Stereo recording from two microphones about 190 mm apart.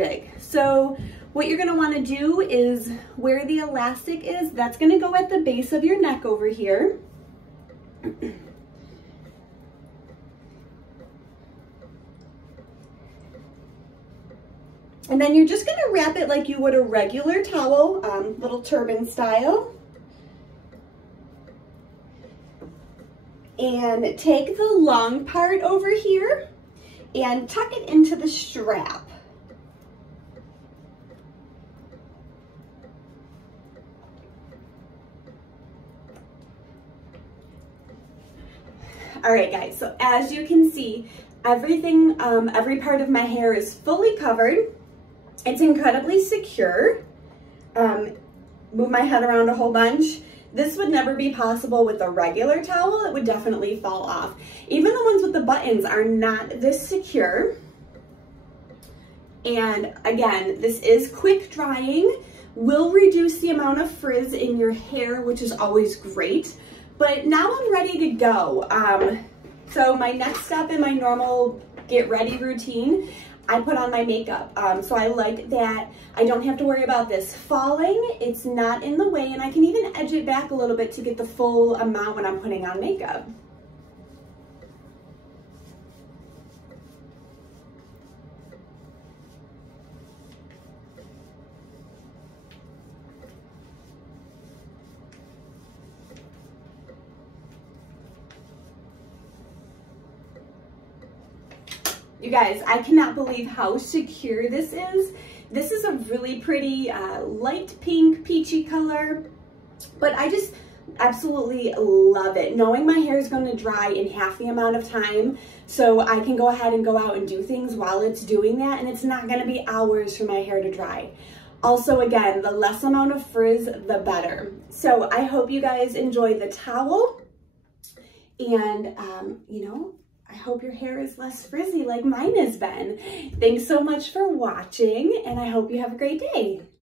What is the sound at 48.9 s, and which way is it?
A woman's voice, 15° left (ahead or behind).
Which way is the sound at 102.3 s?
15° left (ahead or behind).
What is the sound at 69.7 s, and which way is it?
A woman's voice, 15° left (ahead or behind).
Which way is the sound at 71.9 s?
15° left (ahead or behind).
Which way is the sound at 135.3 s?
10° left (ahead or behind).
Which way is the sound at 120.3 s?
10° left (ahead or behind).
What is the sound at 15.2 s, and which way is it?
A woman's voice, 10° left (ahead or behind).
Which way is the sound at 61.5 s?
15° left (ahead or behind).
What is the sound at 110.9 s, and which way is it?
A woman's voice, 15° left (ahead or behind).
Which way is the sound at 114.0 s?
15° left (ahead or behind).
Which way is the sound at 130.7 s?
15° left (ahead or behind).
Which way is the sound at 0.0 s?
10° left (ahead or behind).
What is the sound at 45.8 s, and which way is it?
A woman's voice, 10° left (ahead or behind).